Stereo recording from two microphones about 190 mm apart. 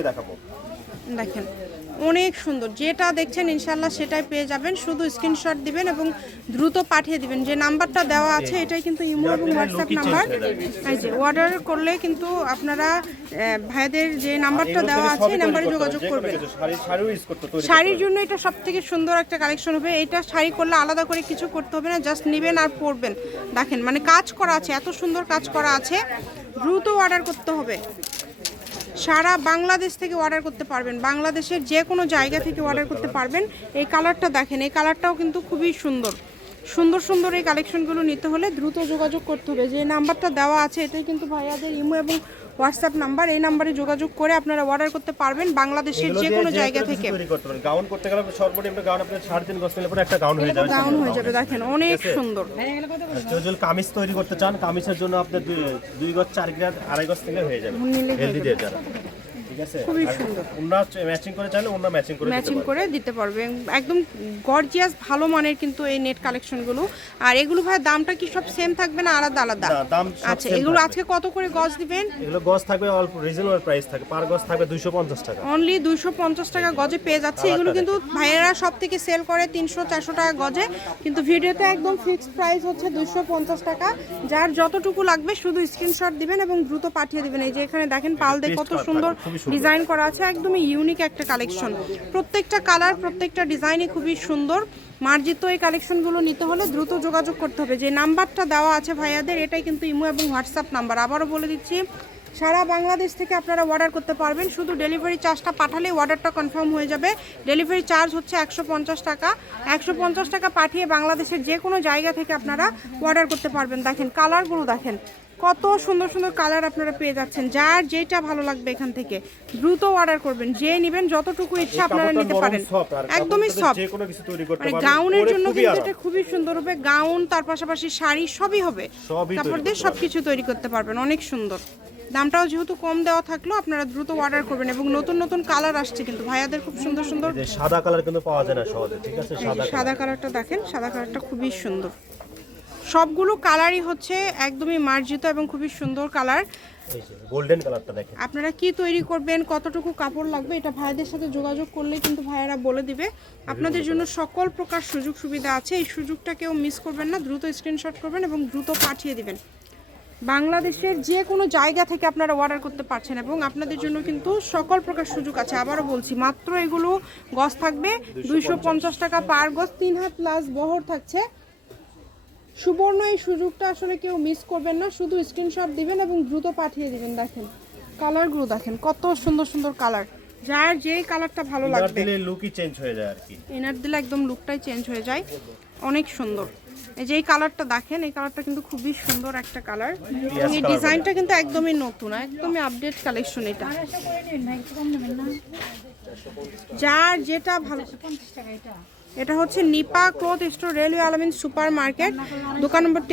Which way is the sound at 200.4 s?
10° right (ahead or behind).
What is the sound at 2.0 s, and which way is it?
Speech, centre (ahead or behind).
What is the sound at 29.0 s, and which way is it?
A woman's voice, centre (ahead or behind).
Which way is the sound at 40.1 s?
5° right (ahead or behind).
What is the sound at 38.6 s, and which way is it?
Speech, 20° right (ahead or behind).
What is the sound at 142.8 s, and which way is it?
Speech, centre (ahead or behind).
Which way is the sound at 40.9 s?
20° right (ahead or behind).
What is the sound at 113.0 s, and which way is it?
Speech, 10° right (ahead or behind).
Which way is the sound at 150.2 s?
20° left (ahead or behind).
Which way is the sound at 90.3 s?
10° right (ahead or behind).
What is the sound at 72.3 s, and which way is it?
A man's voice, 20° left (ahead or behind).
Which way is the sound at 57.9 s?
15° right (ahead or behind).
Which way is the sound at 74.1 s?
5° right (ahead or behind).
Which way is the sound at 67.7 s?
Centre (ahead or behind).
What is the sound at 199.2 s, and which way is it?
Speech, 15° left (ahead or behind).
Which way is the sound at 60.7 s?
Centre (ahead or behind).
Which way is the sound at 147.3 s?
15° right (ahead or behind).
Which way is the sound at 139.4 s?
5° right (ahead or behind).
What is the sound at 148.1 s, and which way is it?
Speech, centre (ahead or behind).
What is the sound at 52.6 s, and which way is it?
Speech, 50° left (ahead or behind).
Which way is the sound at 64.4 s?
10° left (ahead or behind).